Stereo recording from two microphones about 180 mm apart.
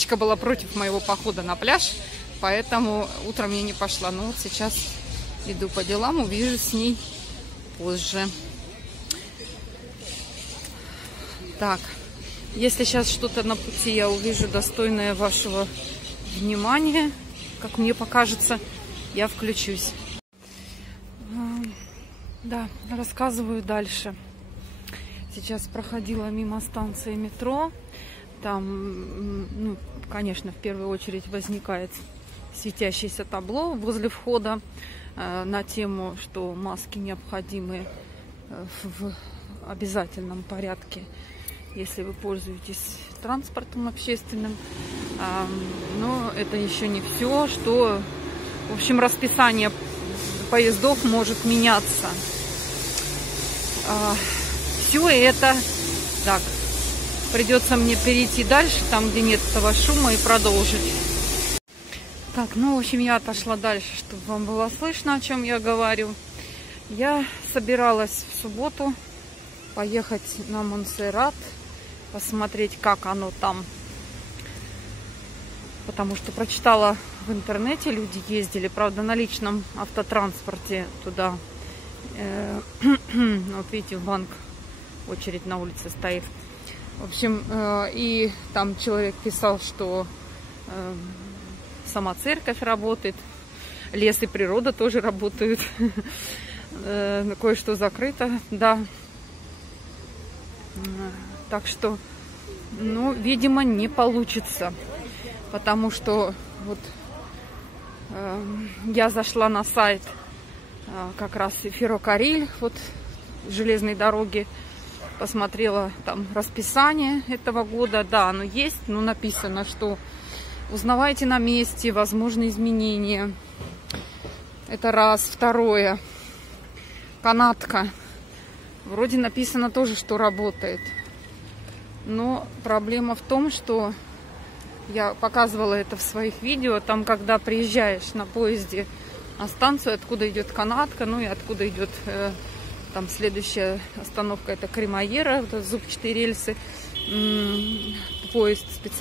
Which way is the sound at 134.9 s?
20° left (ahead or behind).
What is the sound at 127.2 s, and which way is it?
A woman's voice, 15° left (ahead or behind).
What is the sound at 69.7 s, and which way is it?
Speech, 15° left (ahead or behind).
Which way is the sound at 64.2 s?
5° right (ahead or behind).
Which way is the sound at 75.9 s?
5° left (ahead or behind).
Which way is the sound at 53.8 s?
5° left (ahead or behind).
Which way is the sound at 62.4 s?
Centre (ahead or behind).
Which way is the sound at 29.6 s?
10° left (ahead or behind).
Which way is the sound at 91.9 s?
10° left (ahead or behind).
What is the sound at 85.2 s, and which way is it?
Speech, 5° left (ahead or behind).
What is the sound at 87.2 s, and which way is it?
Speech, 20° left (ahead or behind).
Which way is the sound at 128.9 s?
10° left (ahead or behind).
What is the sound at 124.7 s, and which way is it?
A woman's voice, 20° left (ahead or behind).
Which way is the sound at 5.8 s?
Centre (ahead or behind).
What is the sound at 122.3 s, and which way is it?
A woman's voice, 30° left (ahead or behind).